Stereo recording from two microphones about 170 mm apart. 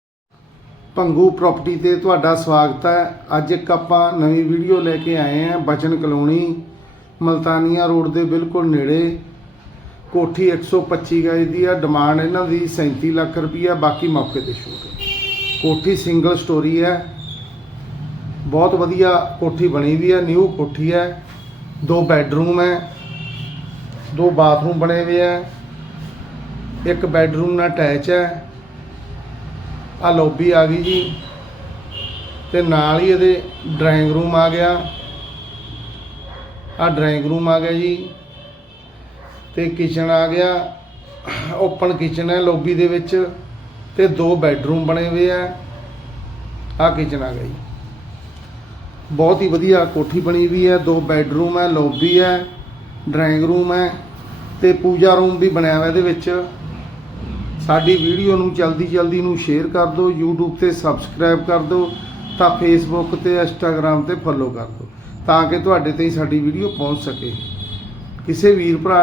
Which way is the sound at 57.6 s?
Centre (ahead or behind).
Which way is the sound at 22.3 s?
Centre (ahead or behind).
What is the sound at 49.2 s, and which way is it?
A man's voice, 5° left (ahead or behind).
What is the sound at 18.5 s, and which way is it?
Speech, 10° left (ahead or behind).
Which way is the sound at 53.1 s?
20° left (ahead or behind).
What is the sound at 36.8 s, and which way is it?
Speech, centre (ahead or behind).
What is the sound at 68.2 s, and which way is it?
A man's voice, 10° left (ahead or behind).